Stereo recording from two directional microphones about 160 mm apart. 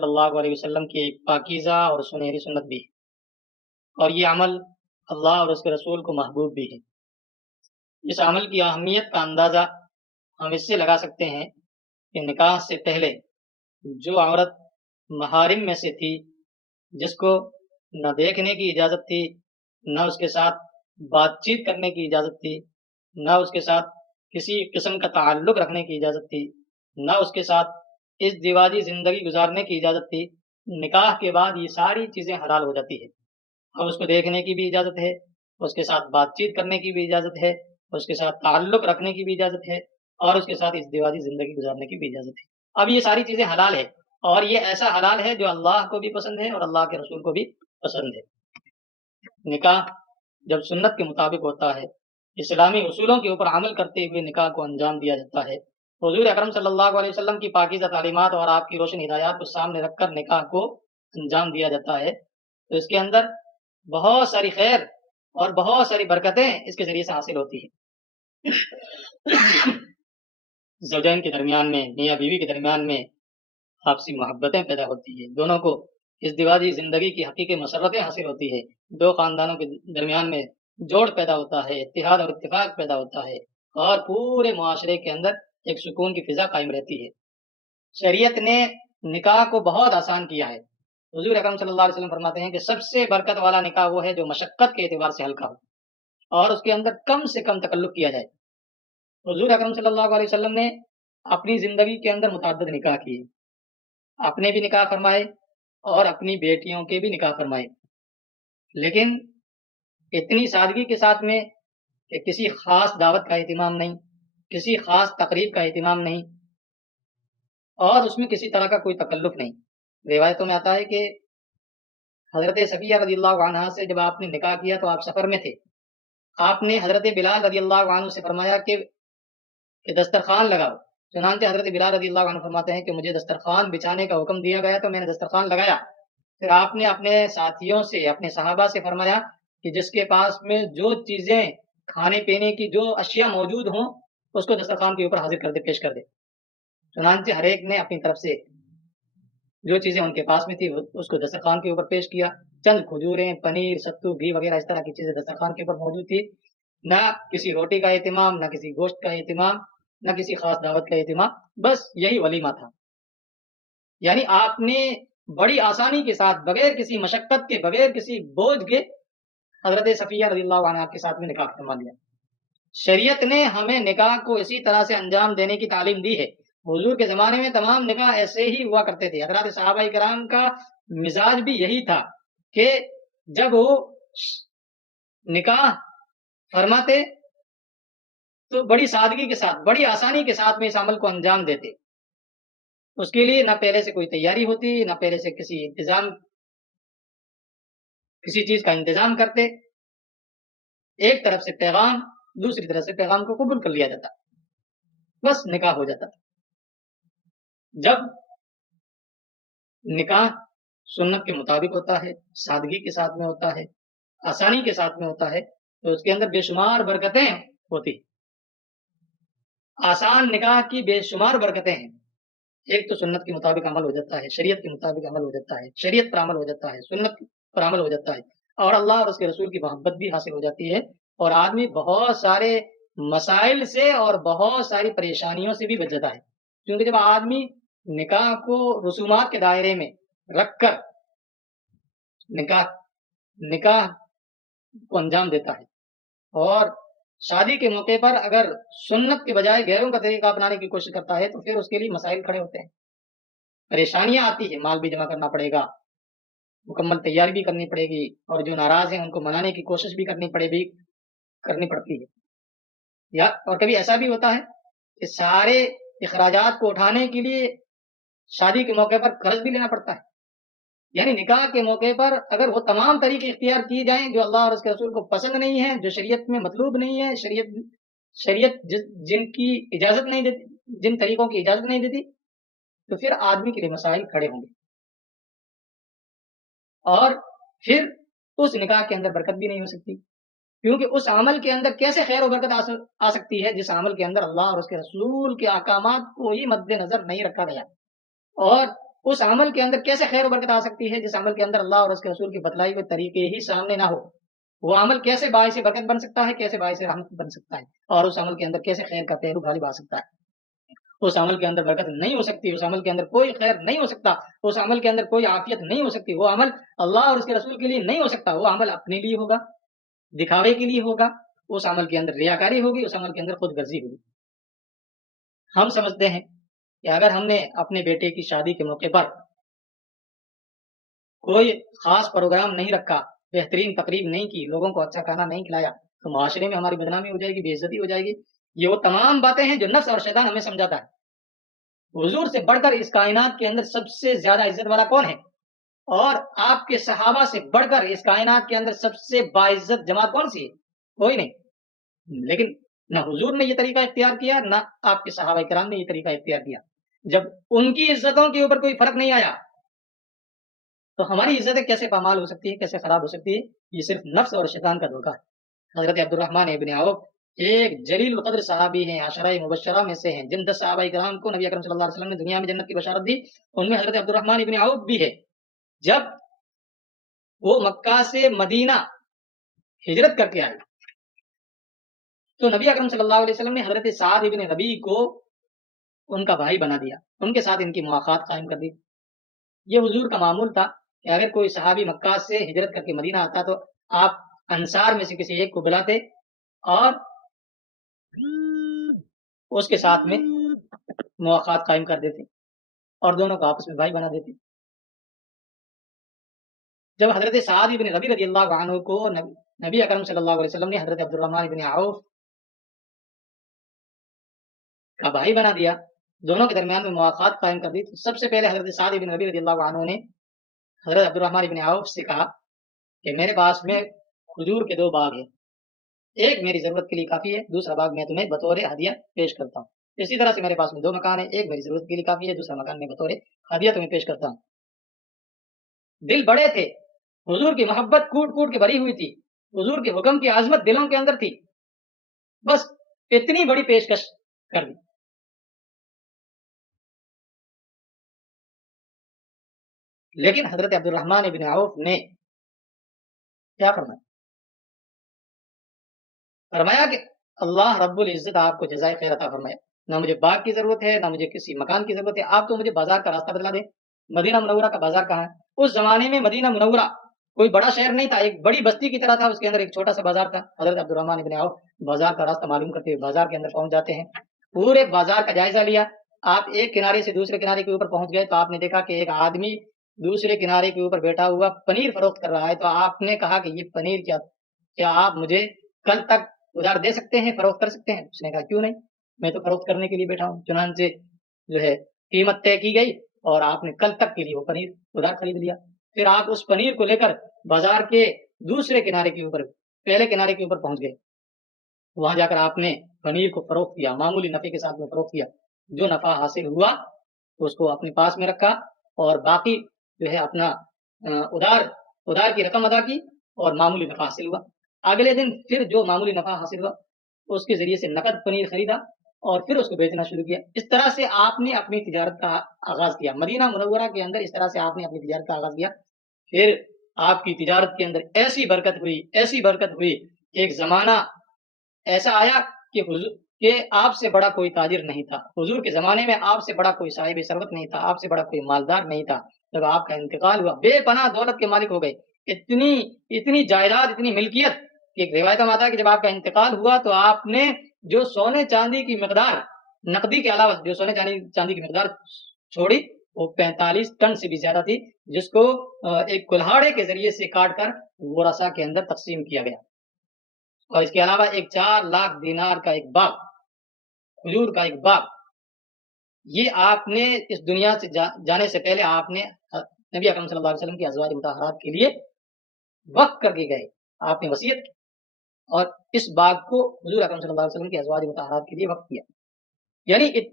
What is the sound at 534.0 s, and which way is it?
Speech, 35° left (ahead or behind).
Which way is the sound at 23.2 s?
40° left (ahead or behind).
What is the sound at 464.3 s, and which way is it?
Speech, 35° left (ahead or behind).